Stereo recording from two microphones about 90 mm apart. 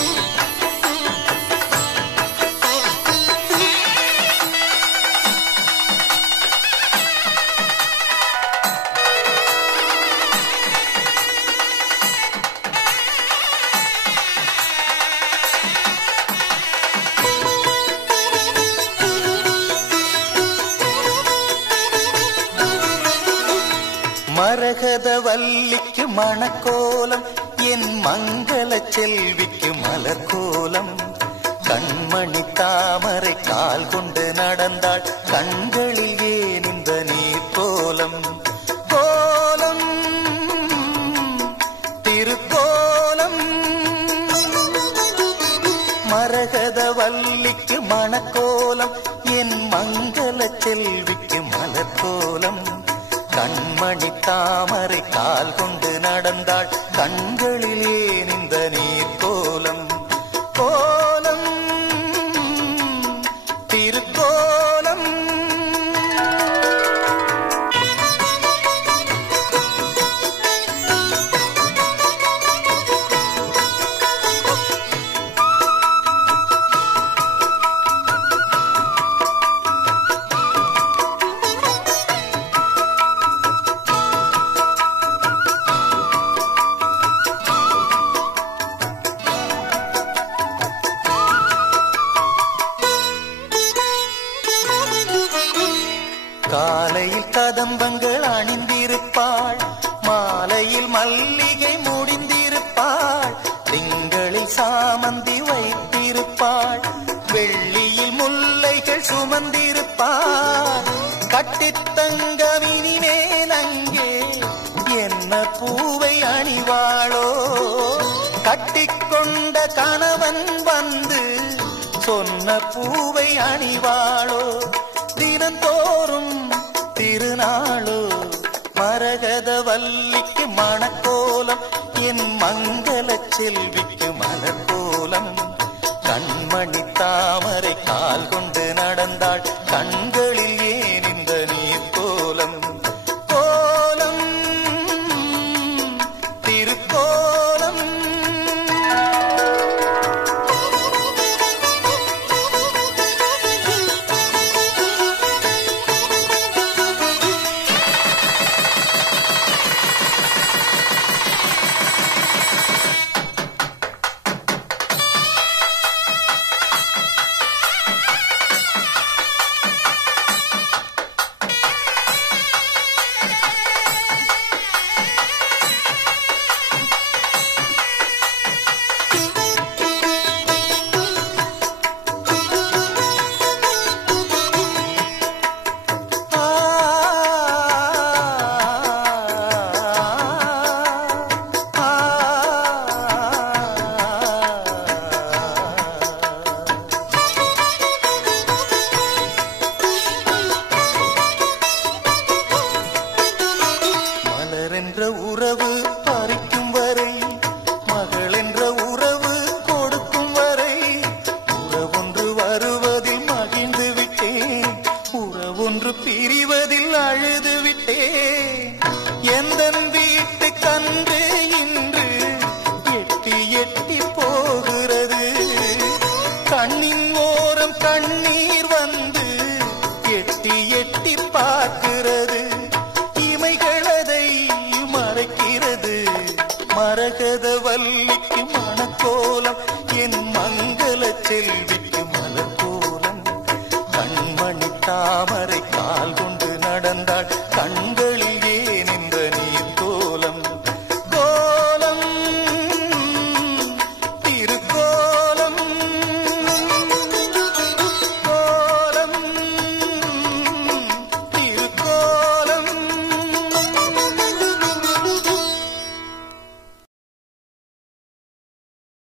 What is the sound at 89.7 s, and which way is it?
Music, 45° left (ahead or behind).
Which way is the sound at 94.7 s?
10° right (ahead or behind).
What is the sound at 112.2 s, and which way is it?
Music, 45° left (ahead or behind).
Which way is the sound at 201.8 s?
45° left (ahead or behind).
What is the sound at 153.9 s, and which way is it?
Music, 35° left (ahead or behind).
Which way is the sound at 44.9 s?
40° left (ahead or behind).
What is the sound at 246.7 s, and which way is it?
Music, 40° left (ahead or behind).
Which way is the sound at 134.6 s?
40° left (ahead or behind).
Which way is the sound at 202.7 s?
40° left (ahead or behind).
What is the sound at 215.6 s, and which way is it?
Music, 50° left (ahead or behind).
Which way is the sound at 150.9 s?
40° left (ahead or behind).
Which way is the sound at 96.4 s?
40° left (ahead or behind).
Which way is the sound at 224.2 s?
40° left (ahead or behind).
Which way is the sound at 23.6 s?
40° left (ahead or behind).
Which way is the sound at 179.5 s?
40° left (ahead or behind).